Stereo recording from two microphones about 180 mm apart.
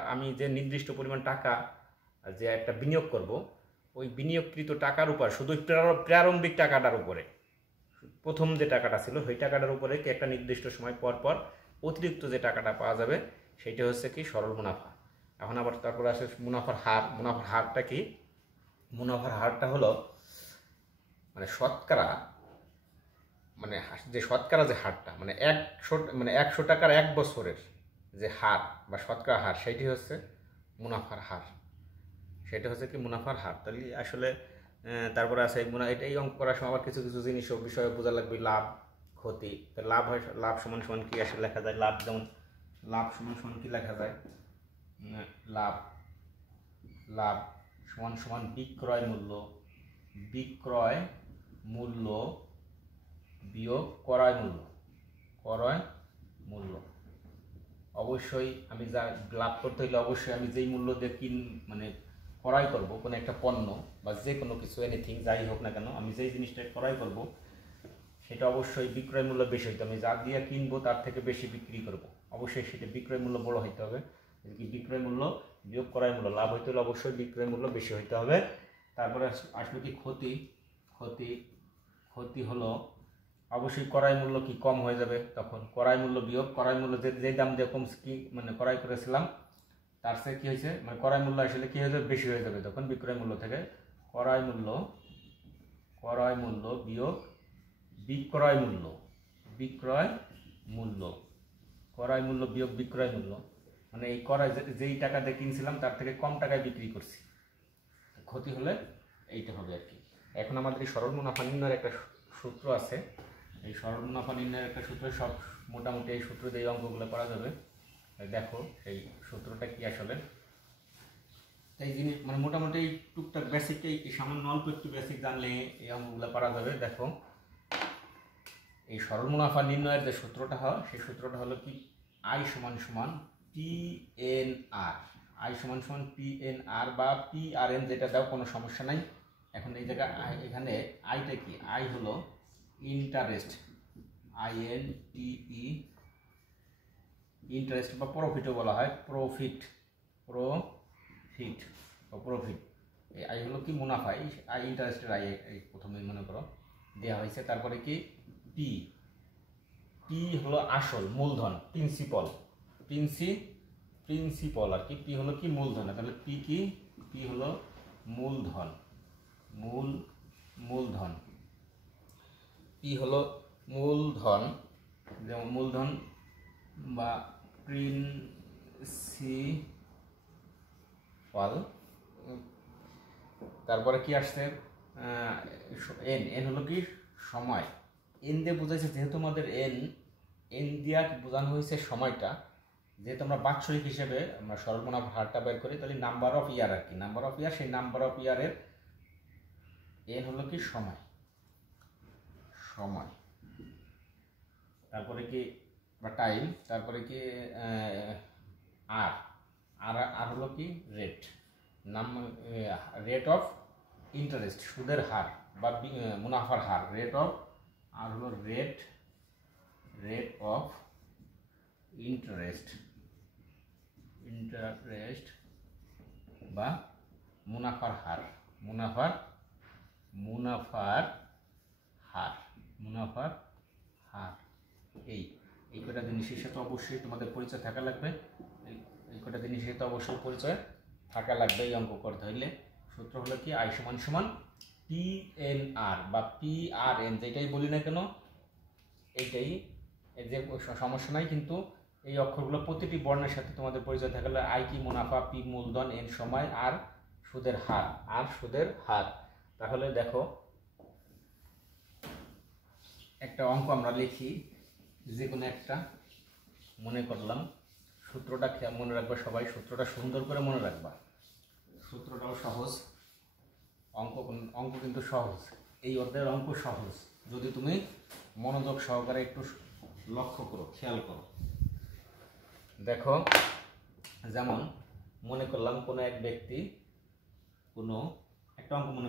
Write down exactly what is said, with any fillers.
আমি যে নির্দিষ্ট পরিমাণ টাকা যে একটা বিনিয়োগ করব, ওই বিনিয়োগকৃত টাকার উপর শুধু প্রারম্ভিক টাকাটার উপরে, প্রথম যে টাকাটা ছিল ওই টাকাটার উপরে কি একটা নির্দিষ্ট সময় পর পর অতিরিক্ত যে টাকাটা পাওয়া যাবে সেইটা হচ্ছে কি সরল মুনাফা। এখন আবার তারপরে আসে মুনাফার হার। মুনাফার হারটা কি? মুনাফার হারটা হলো মানে শতকরা, মানে যে শতকরা যে হারটা, মানে একশো মানে একশো টাকার এক বছরের যে হার বা শতকরা হার, সেইটি হচ্ছে মুনাফার হার। সেটা হচ্ছে কি মুনাফার হার। তাহলে আসলে তারপরে আছে মুনা এটা এই অঙ্ক করার সময় আবার কিছু কিছু জিনিস বিষয়ে বোঝা লাগবে। লাভ ক্ষতি, লাভ হয় লাভ সমান সমান কি আসলে লেখা যায়? লাভ যেমন লাভ সমান সমান কি লেখা যায়? লাভ লাভ সমান সমান বিক্রয় মূল্য, বিক্রয় মূল্য বিয়োগ ক্রয় মূল্য, ক্রয় মূল্য। অবশ্যই আমি যা লাভ করতে হইলে অবশ্যই আমি যেই মূল্য দিয়ে কিন মানে ক্রয় করব কোনো একটা পণ্য বা যে কোনো কিছু এনিথিং যাই হোক না কেন, আমি যেই জিনিসটা ক্রয় করব সেটা অবশ্যই বিক্রয় মূল্য বেশি হইতে হবে। আমি যা দিয়ে কিনবো তার থেকে বেশি বিক্রি করব, অবশ্যই সেটা বিক্রয় মূল্য বড় হইতে হবে। কি বিক্রয় মূল্য বিয়োগ ক্রয় মূল্য, লাভ হইতে হলে অবশ্যই বিক্রয় মূল্য বেশি হইতে হবে। তারপরে আসলে কি ক্ষতি। ক্ষতি ক্ষতি হলো অবশ্যই ক্রয় মূল্য কি কম হয়ে যাবে, তখন ক্রয় মূল্য বিয়োগ ক্রয় মূল্য যে যে দাম দিয়ে কম কি মানে ক্রয় করেছিলাম তার সে কী হয়েছে মানে ক্রয় মূল্য আসলে কী হয়ে যাবে? বেশি হয়ে যাবে। তখন বিক্রয় মূল্য থেকে ক্রয় মূল্য ক্রয় মূল্য বিয়োগ বিক্রয় মূল্য, বিক্রয় মূল্য ক্রয় মূল্য বিয়োগ বিক্রয় মূল্য, মানে এই ক্রয় যেই টাকা দিয়ে কিনছিলাম তার থেকে কম টাকায় বিক্রি করছি। ক্ষতি হলে এইটা হবে আর কি। এখন আমাদের এই সরল মুনাফা নির্ণয়ের একটা সূত্র আছে। এই সরল মুনাফা নির্ণয়ের একটা সূত্র, সব মোটামুটি এই সূত্র দিয়ে অঙ্কগুলো করা যাবে। দেখো এই সূত্রটা কি আসলে এই জিনিস মানে মোটামুটি এই টুকটাক বেসিক এই সামান্য অল্প একটু বেসিক জানলে এই অঙ্কগুলো করা যাবে। দেখো এই সরল মুনাফা নির্ণয়ের যে সূত্রটা হয় সেই সূত্রটা হলো কি আই সমান সমান পি এন আর, আই সমান সমান পি এন আর বা পি আর এন যেটা দাও কোনো সমস্যা নাই। এখন এই জায়গায় এখানে আইটা কি? আই হলো interest, I N T E interest বা প্রফিটও বলা হয়, প্রফিট প্রফিট ও প্রফিট। এই আই হলো কি মুনাফা, এই আই ইন্টারেস্টের আই এই প্রথমে মনে করো দেওয়া হয়েছে। তারপরে কি পি, পি হলো আসল মূলধন, প্রিন্সিপাল প্রিন্সি প্রিন্সিপাল আর কি। পি হলো কি মূলধন, তাহলে পি কি? পি হলো মূলধন, মূল মূলধন পি হলো মূলধন, যেমন মূলধন বা প্রিন্সিপাল। তারপরে কি আসছে? এন, এন হলো কি সময়। এন দিয়ে বোঝাইছে যেহেতু আমাদের এন এন দিয়া বোঝানো হয়েছে সময়টা, যেহেতু আমরা বাৎসরিক হিসেবে আমরা সরল মুনাফার হারটা বের করি, তাহলে নাম্বার অফ ইয়ার আর কি, নাম্বার অফ ইয়ার, সেই নাম্বার অফ ইয়ারের এন হলো কি সময় সময় তারপরে কি বা টাইম, তারপরে কি আর আর আর হলো কি রেট, নাম রেট অফ ইন্টারেস্ট সুদের হার বা মুনাফার হার, রেট অফ, আর হলো rate rate of interest interest বা মুনাফার হার, মুনাফার মুনাফার হার মুনাফার হার এই এই কটা জিনিসের সাথে অবশ্যই তোমাদের পরিচয় থাকা লাগবে। এই কটা জিনিসের সাথে অবশ্যই পরিচয় থাকা লাগবে এই অঙ্ক করতে হইলে। সূত্র হলো কি আই সমান সমান পি এন আর বা পি আর এন, যেটাই বলি না কেন এইটাই, এই যে সমস্যা নাই, কিন্তু এই অক্ষরগুলো প্রতিটি বর্ণের সাথে তোমাদের পরিচয় থাকলে আই কি মুনাফা, পি মূলধন, এন সময়, আর সুদের হার আর সুদের হার। তাহলে দেখো একটা অঙ্ক আমরা লিখি, যে কোনো একটা মনে করলাম, সূত্রটা মনে রাখবা সবাই, সূত্রটা সুন্দর করে মনে রাখবা, সূত্রটাও সহজ, অঙ্ক অঙ্ক কিন্তু সহজ, এই অধ্যায়ের অঙ্ক সহজ যদি তুমি মনোযোগ সহকারে একটু লক্ষ্য করো, খেয়াল করো। দেখো যেমন মনে করলাম কোনো এক ব্যক্তি কোনো একটা অঙ্ক মনে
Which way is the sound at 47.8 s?
15° left (ahead or behind).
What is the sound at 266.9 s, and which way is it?
Speech, 10° left (ahead or behind).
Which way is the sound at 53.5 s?
15° left (ahead or behind).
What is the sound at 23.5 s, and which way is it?
Speech, 5° left (ahead or behind).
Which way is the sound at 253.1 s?
25° left (ahead or behind).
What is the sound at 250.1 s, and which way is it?
Speech, 25° left (ahead or behind).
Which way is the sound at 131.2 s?
15° left (ahead or behind).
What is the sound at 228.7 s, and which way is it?
Speech, 10° left (ahead or behind).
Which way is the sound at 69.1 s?
15° left (ahead or behind).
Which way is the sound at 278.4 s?
20° left (ahead or behind).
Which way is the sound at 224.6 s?
10° left (ahead or behind).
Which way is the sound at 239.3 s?
25° left (ahead or behind).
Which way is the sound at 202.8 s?
15° left (ahead or behind).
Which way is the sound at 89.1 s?
15° left (ahead or behind).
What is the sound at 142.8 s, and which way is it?
Speech, 20° left (ahead or behind).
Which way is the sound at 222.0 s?
10° left (ahead or behind).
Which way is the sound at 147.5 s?
15° left (ahead or behind).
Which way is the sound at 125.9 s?
15° left (ahead or behind).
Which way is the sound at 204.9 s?
15° left (ahead or behind).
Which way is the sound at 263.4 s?
15° left (ahead or behind).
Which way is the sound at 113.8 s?
20° left (ahead or behind).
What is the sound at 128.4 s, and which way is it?
Speech, 15° left (ahead or behind).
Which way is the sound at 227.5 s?
20° left (ahead or behind).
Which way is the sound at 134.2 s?
20° left (ahead or behind).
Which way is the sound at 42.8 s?
15° left (ahead or behind).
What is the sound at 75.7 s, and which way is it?
A man's voice, 15° left (ahead or behind).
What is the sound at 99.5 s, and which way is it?
Speech, 5° left (ahead or behind).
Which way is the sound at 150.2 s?
10° left (ahead or behind).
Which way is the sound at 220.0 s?
15° left (ahead or behind).